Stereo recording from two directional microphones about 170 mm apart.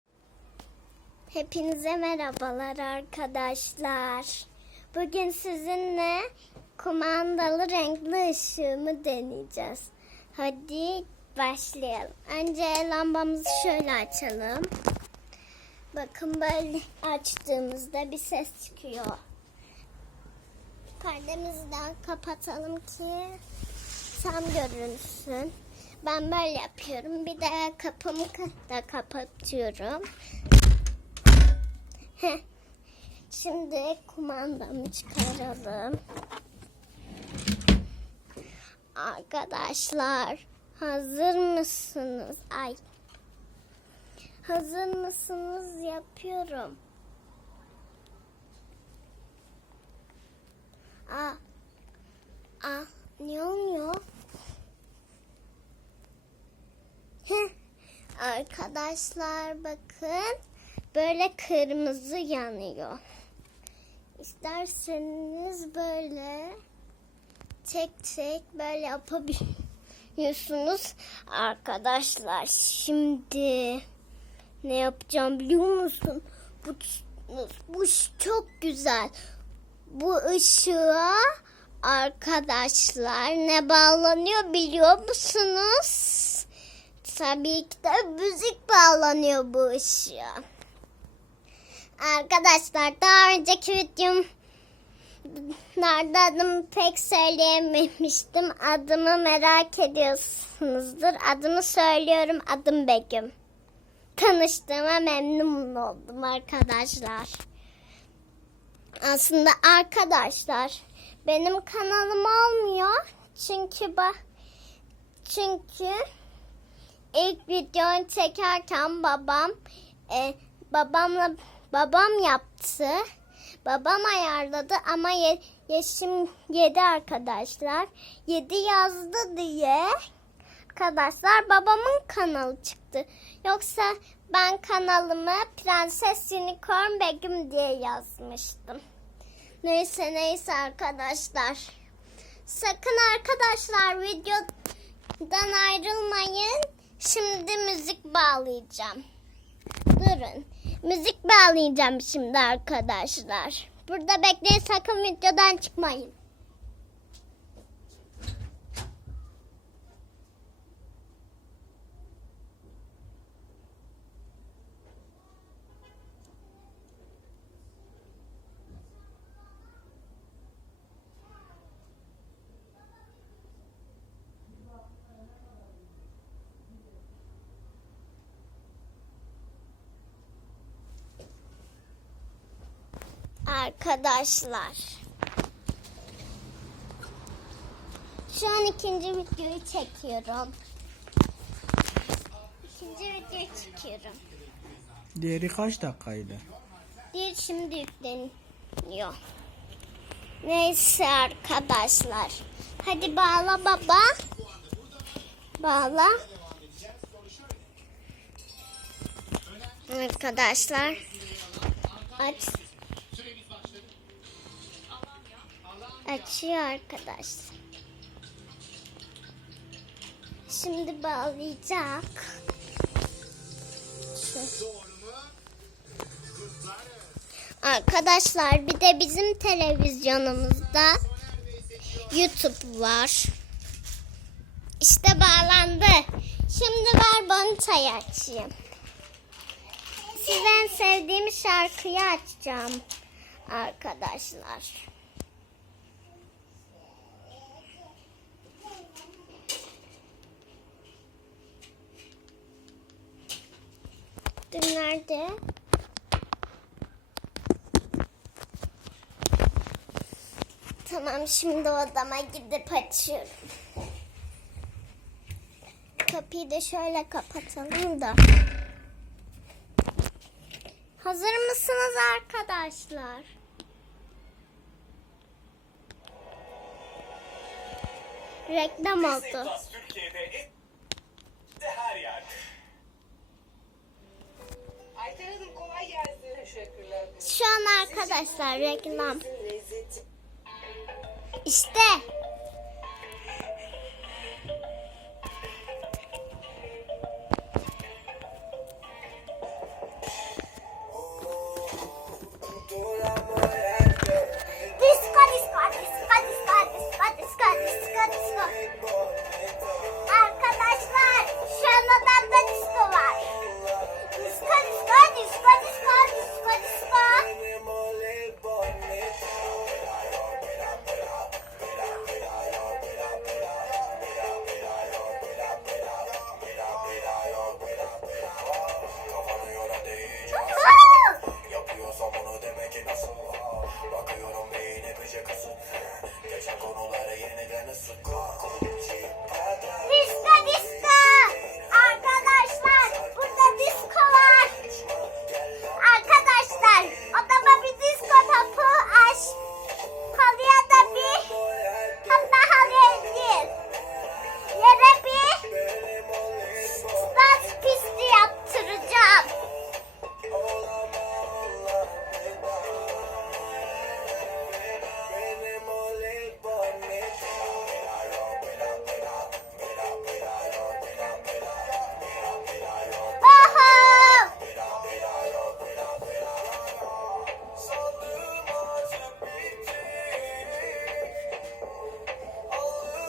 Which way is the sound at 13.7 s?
75° right (ahead or behind).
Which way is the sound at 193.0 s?
60° left (ahead or behind).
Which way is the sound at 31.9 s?
10° left (ahead or behind).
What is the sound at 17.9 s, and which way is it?
A woman's voice, 40° left (ahead or behind).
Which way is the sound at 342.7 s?
20° left (ahead or behind).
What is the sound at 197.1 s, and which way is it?
A child's voice, 35° left (ahead or behind).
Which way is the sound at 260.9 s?
Centre (ahead or behind).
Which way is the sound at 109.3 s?
55° left (ahead or behind).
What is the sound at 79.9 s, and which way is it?
Speech, 5° left (ahead or behind).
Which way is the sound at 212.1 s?
40° left (ahead or behind).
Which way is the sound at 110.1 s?
10° left (ahead or behind).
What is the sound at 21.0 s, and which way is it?
A child's voice, 40° right (ahead or behind).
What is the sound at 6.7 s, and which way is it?
Child singing, 5° left (ahead or behind).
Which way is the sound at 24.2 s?
5° left (ahead or behind).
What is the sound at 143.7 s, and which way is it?
A child's voice, 10° left (ahead or behind).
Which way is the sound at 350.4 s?
5° right (ahead or behind).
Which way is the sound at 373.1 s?
5° left (ahead or behind).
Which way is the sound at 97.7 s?
40° left (ahead or behind).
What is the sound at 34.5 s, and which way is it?
Speech, 30° left (ahead or behind).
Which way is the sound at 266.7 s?
10° left (ahead or behind).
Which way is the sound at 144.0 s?
Centre (ahead or behind).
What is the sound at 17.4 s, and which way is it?
A woman's voice, 20° left (ahead or behind).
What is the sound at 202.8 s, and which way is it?
A woman's voice, centre (ahead or behind).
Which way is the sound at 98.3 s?
20° left (ahead or behind).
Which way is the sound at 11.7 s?
5° left (ahead or behind).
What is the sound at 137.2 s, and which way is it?
A child's voice, 15° left (ahead or behind).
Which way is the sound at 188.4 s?
15° left (ahead or behind).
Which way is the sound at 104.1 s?
10° left (ahead or behind).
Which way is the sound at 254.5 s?
15° left (ahead or behind).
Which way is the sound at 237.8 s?
15° right (ahead or behind).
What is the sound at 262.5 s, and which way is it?
A woman's voice, 5° right (ahead or behind).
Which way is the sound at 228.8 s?
15° right (ahead or behind).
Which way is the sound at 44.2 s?
10° left (ahead or behind).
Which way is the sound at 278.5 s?
5° right (ahead or behind).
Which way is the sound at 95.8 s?
Centre (ahead or behind).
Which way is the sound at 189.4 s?
40° right (ahead or behind).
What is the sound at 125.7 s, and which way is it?
A woman's voice, 15° right (ahead or behind).